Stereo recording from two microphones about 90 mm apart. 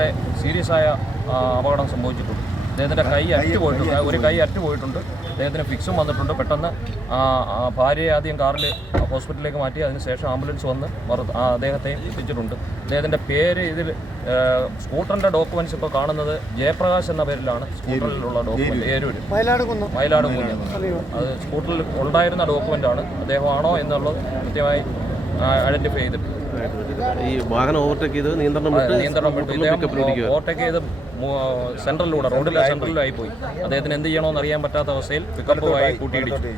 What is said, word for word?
Serious ആയ അപകടം സംഭവിച്ചിട്ടുണ്ട്. അദ്ദേഹത്തിൻ്റെ കൈ അറ്റ് പോയിട്ടുണ്ട്, ഒരു കൈ അറ്റ് പോയിട്ടുണ്ട്. അദ്ദേഹത്തിന് ഫിക്സും വന്നിട്ടുണ്ട്. പെട്ടെന്ന് ഭാര്യയെ ആദ്യം കാറിൽ ഹോസ്പിറ്റലിലേക്ക് മാറ്റി, അതിനുശേഷം ആംബുലൻസ് വന്ന് അദ്ദേഹത്തെയും എത്തിച്ചിട്ടുണ്ട്. അദ്ദേഹത്തിൻ്റെ പേര് ഇതിൽ സ്കൂട്ടറിൻ്റെ ഡോക്യുമെൻറ്റ്സ് ഇപ്പോൾ കാണുന്നത് ജയപ്രകാശ് എന്ന പേരിലാണ് സ്കൂട്ടറിലുള്ള ഡോക്യുമെൻറ്റ്. ഏരൂര് മയിലാട് കുഞ്ഞ് അത് സ്കൂട്ടറിൽ ഉണ്ടായിരുന്ന ഡോക്യുമെൻ്റാണ്. അദ്ദേഹമാണോ എന്നുള്ളത് കൃത്യമായി ഐഡൻറ്റിഫൈ ചെയ്തിട്ടുണ്ട്. ഈ വാഹനം ഓവർടേക്ക് ചെയ്ത് നിയന്ത്രണം നിയന്ത്രണം വിട്ടു ഓവർടേക്ക് ചെയ്ത് സെൻട്രലിലൂടെ റോഡിലെ സെൻട്രലിലായി പോയി. അദ്ദേഹത്തിന് എന്ത് ചെയ്യണമെന്ന് അറിയാൻ പറ്റാത്ത അവസ്ഥയിൽ പിക്കപ്പുമായി കൂട്ടിയിടിച്ചു.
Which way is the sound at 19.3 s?
35° left (ahead or behind).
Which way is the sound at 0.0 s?
50° left (ahead or behind).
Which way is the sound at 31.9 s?
55° left (ahead or behind).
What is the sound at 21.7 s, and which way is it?
A man's voice, 45° left (ahead or behind).